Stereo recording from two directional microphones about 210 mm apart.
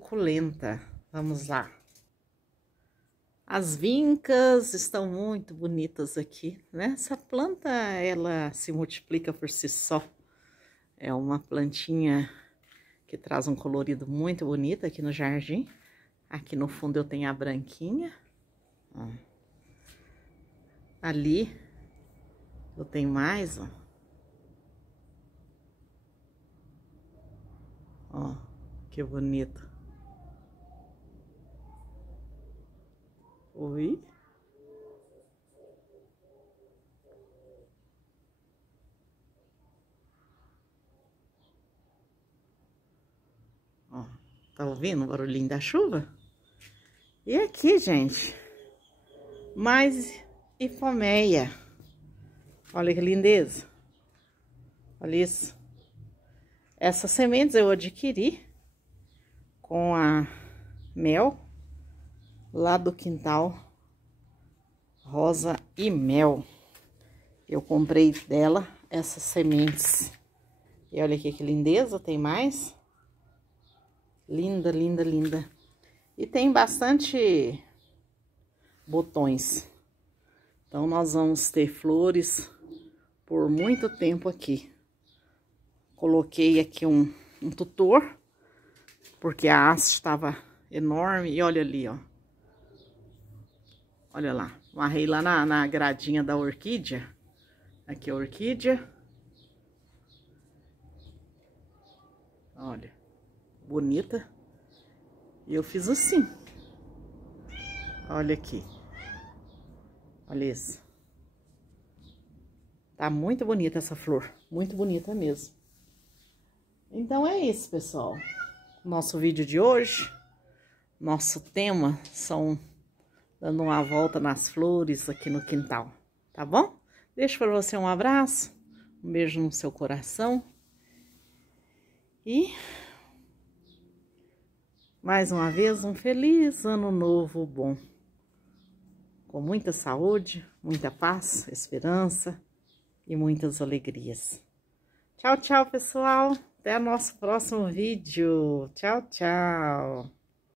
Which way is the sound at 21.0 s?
Centre (ahead or behind).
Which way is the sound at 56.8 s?
5° left (ahead or behind).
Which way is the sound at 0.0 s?
5° right (ahead or behind).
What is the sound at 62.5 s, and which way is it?
Speech, 15° left (ahead or behind).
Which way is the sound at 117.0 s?
25° left (ahead or behind).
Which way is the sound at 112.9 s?
5° left (ahead or behind).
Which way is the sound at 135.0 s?
10° left (ahead or behind).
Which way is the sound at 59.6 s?
5° left (ahead or behind).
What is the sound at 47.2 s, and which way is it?
A woman's voice, 10° left (ahead or behind).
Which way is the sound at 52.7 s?
10° left (ahead or behind).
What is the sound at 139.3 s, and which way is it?
Speech, 10° left (ahead or behind).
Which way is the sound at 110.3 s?
10° right (ahead or behind).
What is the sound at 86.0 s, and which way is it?
A woman's voice, centre (ahead or behind).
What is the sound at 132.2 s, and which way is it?
Speech, 5° left (ahead or behind).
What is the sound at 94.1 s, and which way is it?
Speech, 5° right (ahead or behind).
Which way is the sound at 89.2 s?
10° left (ahead or behind).